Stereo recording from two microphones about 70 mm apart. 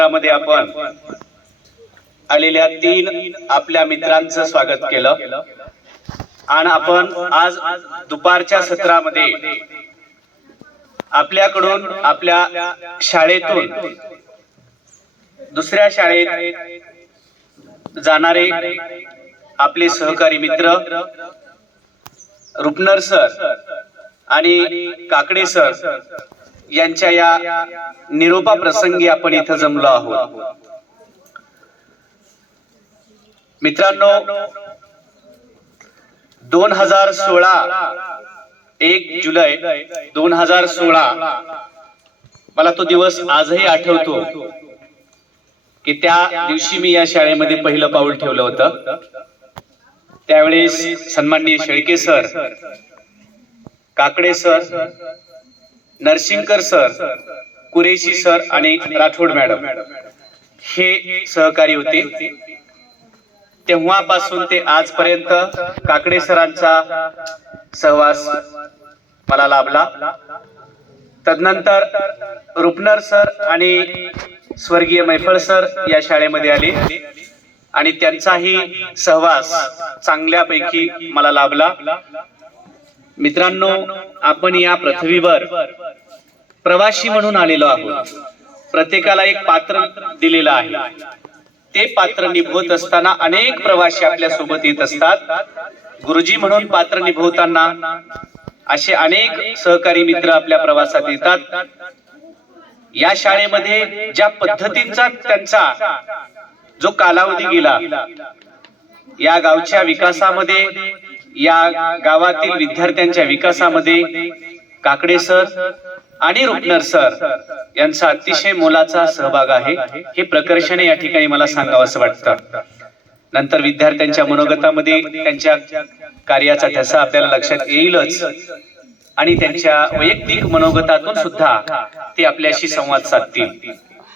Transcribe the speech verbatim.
मध्ये आपण आलेल्या तीन आपल्या मित्रांचं स्वागत केलं आणि आपण आज दुपारच्या सत्रामध्ये आपल्याकडून आपल्या शाळेतून दुसऱ्या शाळेत जाणारे आपले सहकारी मित्र रुपनर सर आणि काकडे सर यांच्या या निरोपा प्रसंगी आपण इथे जमलो आहोत। मित्रांनो, दोन हजार सोळा एक जुलै दोन हजार सोळा मला तो दिवस आजही आठवतो की त्या दिवशी मी या शाळेमध्ये पहिलं पाऊल ठेवलं होतं। त्यावेळेस सन्माननीय Shelke sir, Kakade sir, नरसिंगकर sir, Qureshi sir आणि राठोड मॅडम हे सहकारी होते। तेव्हापासून ते आजपर्यंत काकडे सरांचा सहवास मला लाभला। तदनंतर रुपनर सर आणि स्वर्गीय मैफळ सर या शाळेमध्ये आले आणि त्यांचाही सहवास चांगल्यापैकी मला लाभला। मित्रांनो, आपण या पृथ्वीवर प्रवासी म्हणून आलेलो आहोत। प्रत्येकाला एक पात्र दिलेलं आहे। ते पात्र निभवत असताना अनेक प्रवासी आपल्या सोबत येत असतात। गुरुजी म्हणून पात्र निभवताना असे अनेक सहकारी मित्र आपल्या प्रवासात येतात। या शाळेमध्ये ज्या पद्धतीचा त्यांचा जो कालावधी गेला, या गावच्या विकासामध्ये, या गावातील विद्यार्थ्यांच्या विकासामध्ये काकडे सर आणि रुपनर सर यांचा अतिशय मोलाचा सहभाग आहे, हे प्रकर्षाने या ठिकाणी मला सांगावं असं वाटतं। नंतर विद्यार्थ्यांच्या मनोगतामध्ये त्यांच्या कार्याचा ठसा आपल्याला लक्षात येईलच आणि त्यांच्या वैयक्तिक मनोगतातून सुद्धा ते आपल्याशी संवाद साधतील।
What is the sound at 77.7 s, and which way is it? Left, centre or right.
A man's voice, left.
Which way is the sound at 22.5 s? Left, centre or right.
Left.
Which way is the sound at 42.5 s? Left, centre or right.
Centre.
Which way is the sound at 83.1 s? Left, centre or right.
Left.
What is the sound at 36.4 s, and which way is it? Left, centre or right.
A man's voice, left.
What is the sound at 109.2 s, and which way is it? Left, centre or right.
A man's voice, centre.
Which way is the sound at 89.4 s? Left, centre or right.
Centre.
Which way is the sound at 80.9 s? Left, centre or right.
Left.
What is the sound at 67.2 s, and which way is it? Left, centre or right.
A man's voice, left.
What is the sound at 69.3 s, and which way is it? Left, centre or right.
A man's voice, left.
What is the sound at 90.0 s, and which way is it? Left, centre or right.
A man's voice, centre.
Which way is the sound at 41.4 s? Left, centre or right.
Centre.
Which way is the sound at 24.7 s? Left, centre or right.
Left.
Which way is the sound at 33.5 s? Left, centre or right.
Left.